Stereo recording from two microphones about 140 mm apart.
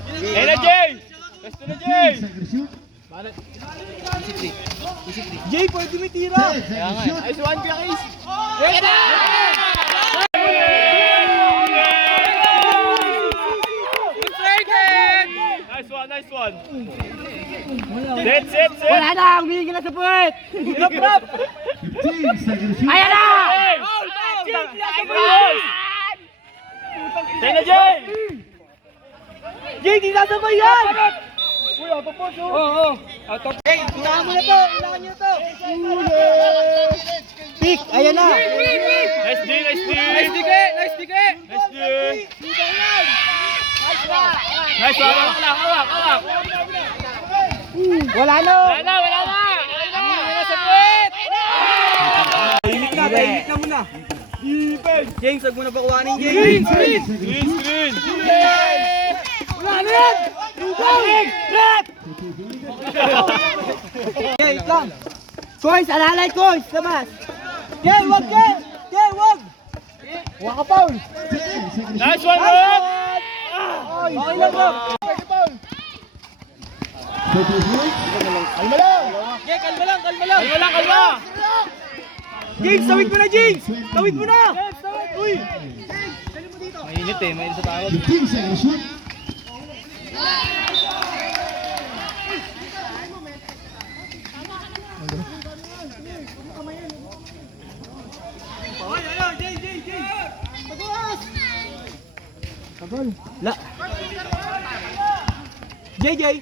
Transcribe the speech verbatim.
Kaya na, Jay! Resto na, Jay! Balat. Jay, pwede may tira! Kaya nga eh. Ayos, one kaya guys! Kaya na! Nice one, nice one! Set, set, set! Wala na! Humihingin na sa puwet! Hirap, rap! Ayan na! Kaya na, Jay! Jay, di nasabay yan! Uy, auto po, so! Oo, oo! Auto po! Jay, unahan mo na to! Unahan nyo to! Pick! Ayan na! Nice D! Nice D! Nice D! Nice D! Nice D! Nice one! Hawak lang! Hawak! Hawak! Wala na! Wala na! Wala na! Wala na sa puwet! Tahimik na! Tahimik na muna! James, huwag mo na bakuhanin, James! Screen! Screen! Screen! Wala na yan! Rebound! Rep! Okay, ito lang! Koys, alalay, Koys! Labas! Jay, wag! Jay! Jay, wag! Huwag ka, Paul! Nice one, Rob! Okay lang, Rob! Pwede, Paul! Kalma lang! Jay, kalma lang! Kalma lang! Kalma lang! Kalma! James, tawid mo na, James! Tawid mo na! James, tawid! Uy! James, dali mo dito! Mainit eh, mainit sa tawad. La. J J.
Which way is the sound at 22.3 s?
20° right (ahead or behind).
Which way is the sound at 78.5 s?
50° right (ahead or behind).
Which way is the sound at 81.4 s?
85° right.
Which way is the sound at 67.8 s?
35° right (ahead or behind).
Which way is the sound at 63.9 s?
50° right (ahead or behind).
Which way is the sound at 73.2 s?
40° left (ahead or behind).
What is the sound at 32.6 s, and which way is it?
Speech, 55° left (ahead or behind).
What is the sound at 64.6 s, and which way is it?
Speech, 30° right (ahead or behind).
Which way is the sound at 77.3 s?
55° right (ahead or behind).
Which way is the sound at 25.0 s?
Centre (ahead or behind).